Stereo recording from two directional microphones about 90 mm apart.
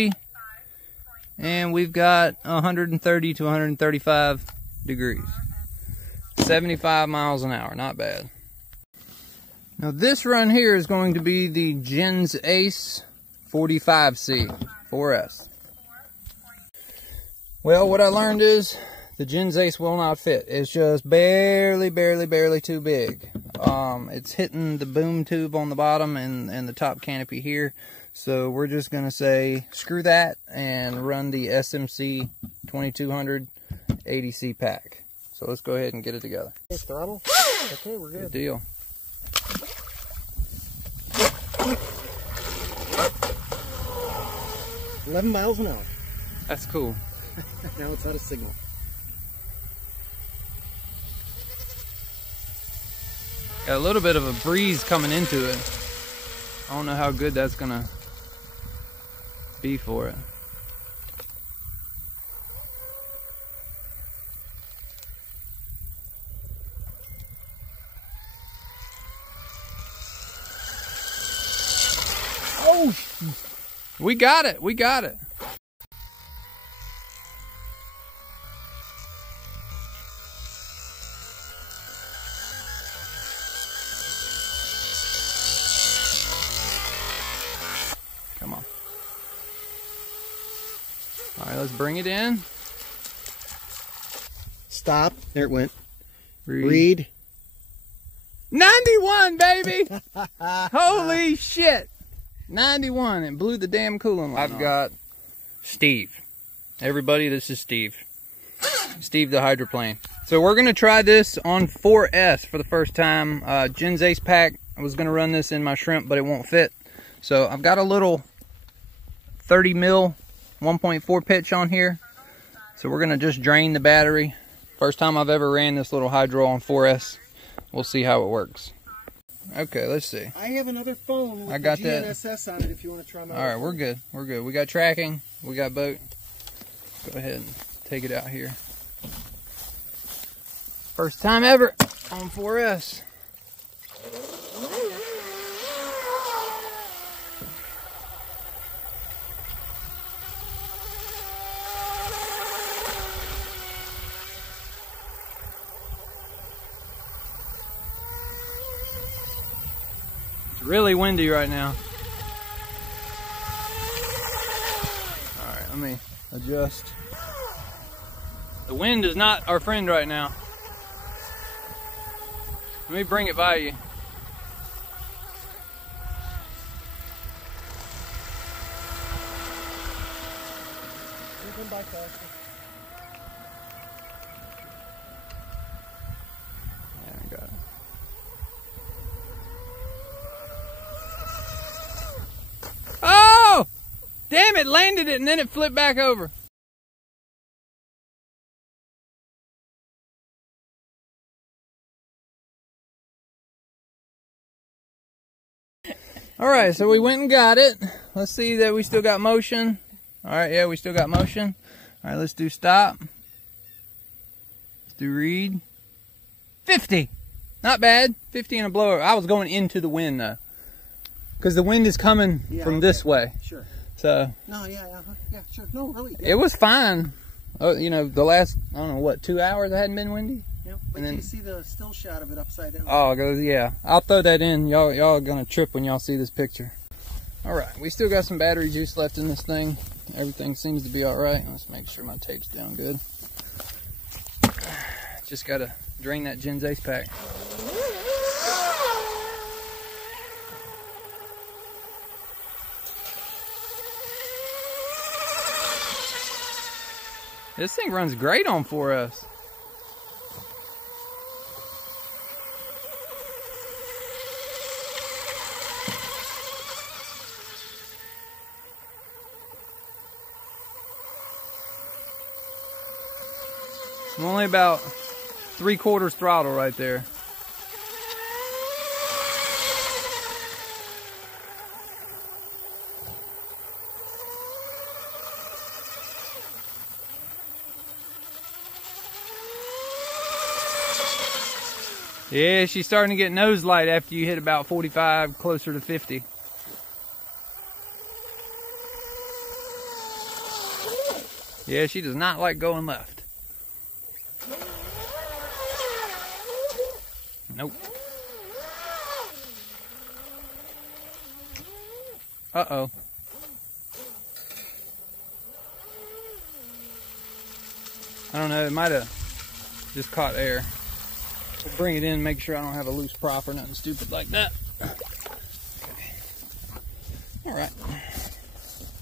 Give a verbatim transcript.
and we've got one hundred thirty to one hundred thirty-five degrees. seventy-five miles an hour, not bad. Now this run here is going to be the Gens Ace forty-five C four S. Well, what I learned is the Gens Ace will not fit. It's just barely, barely, barely too big. Um, it's hitting the boom tube on the bottom and, and the top canopy here. So we're just going to say screw that and run the S M C twenty-two hundred eighty C pack. So let's go ahead and get it together. Hey, throttle. Okay, we're good. Good deal. eleven miles an hour. That's cool. Now it's out of signal. Got a little bit of a breeze coming into it. I don't know how good that's gonna be for it. Oh, we got it, we got it. Come on. All right, let's bring it in. Stop. There it went. Read. Read. ninety-one, baby! Holy shit! ninety-one, and blew the damn coolant line I've off. Got Steve. Everybody, this is Steve. Steve the hydroplane. So we're gonna try this on four S for the first time. Uh, Gens Ace pack. I was gonna run this in my shrimp, but it won't fit. So I've got a little thirty mil one point four pitch on here. So we're gonna just drain the battery. First time I've ever ran this little hydro on four S. We'll see how it works. Okay, let's see. I have another phone with I got the G N S S that on it if you want to try my All right, phone. We're good. We're good. We got tracking. We got boat. Go ahead and take it out here. First time ever on four S. It's really windy right now. All right, let me adjust. The wind is not our friend right now. Let me bring it by you. You can buy faster. There we go. Oh! Damn, it landed it and then it flipped back over. All right, so we went and got it. Let's see that we still got motion. All right, yeah, we still got motion. All right, let's do stop. Let's do read. fifty. Not bad. fifty and a blower. I was going into the wind though, because the wind is coming yeah, from okay. this way. Sure. So. No, yeah, uh -huh. yeah, sure. No, really. Yeah. It was fine. Oh, you know, the last I don't know what two hours it hadn't been windy. Yep. But then, you see the still shot of it upside down. Oh, it goes, yeah. I'll throw that in. Y'all, y'all are gonna trip when y'all see this picture. All right, we still got some battery juice left in this thing. Everything seems to be all right. Let's make sure my tape's down good. Just gotta drain that Gens Ace pack. This thing runs great on four S. I'm only about three quarters throttle right there. Yeah, she's starting to get nose light after you hit about forty-five, closer to fifty. Yeah, she does not like going left. Nope. Uh-oh. I don't know, it might have just caught air. We'll bring it in, make sure I don't have a loose prop or nothing stupid like that. Okay. All right.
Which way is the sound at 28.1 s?
25° left (ahead or behind).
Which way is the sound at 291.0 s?
Centre (ahead or behind).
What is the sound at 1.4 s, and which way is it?
Speech, 5° left (ahead or behind).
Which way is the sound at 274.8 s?
30° left (ahead or behind).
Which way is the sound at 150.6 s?
Centre (ahead or behind).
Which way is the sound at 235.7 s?
55° left (ahead or behind).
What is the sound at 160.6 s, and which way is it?
Speech, 20° left (ahead or behind).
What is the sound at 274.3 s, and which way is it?
Speech, 10° left (ahead or behind).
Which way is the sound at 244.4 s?
5° right (ahead or behind).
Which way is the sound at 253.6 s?
Centre (ahead or behind).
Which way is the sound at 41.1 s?
5° left (ahead or behind).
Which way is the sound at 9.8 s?
35° left (ahead or behind).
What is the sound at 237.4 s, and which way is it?
Speech, 30° right (ahead or behind).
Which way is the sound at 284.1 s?
35° left (ahead or behind).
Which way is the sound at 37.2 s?
5° left (ahead or behind).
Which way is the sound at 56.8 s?
5° right (ahead or behind).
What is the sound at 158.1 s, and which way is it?
Printer, 35° left (ahead or behind).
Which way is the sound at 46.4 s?
Centre (ahead or behind).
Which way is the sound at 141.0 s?
25° right (ahead or behind).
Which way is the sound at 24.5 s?
Centre (ahead or behind).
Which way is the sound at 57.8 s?
45° left (ahead or behind).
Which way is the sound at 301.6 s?
10° left (ahead or behind).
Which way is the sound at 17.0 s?
35° left (ahead or behind).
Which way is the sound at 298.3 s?
30° left (ahead or behind).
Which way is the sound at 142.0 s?
Centre (ahead or behind).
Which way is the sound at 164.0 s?
25° right (ahead or behind).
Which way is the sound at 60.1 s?
30° left (ahead or behind).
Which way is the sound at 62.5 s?
35° left (ahead or behind).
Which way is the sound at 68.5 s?
40° left (ahead or behind).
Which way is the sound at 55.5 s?
15° left (ahead or behind).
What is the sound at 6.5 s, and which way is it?
Speech, 5° left (ahead or behind).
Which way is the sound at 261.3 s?
40° left (ahead or behind).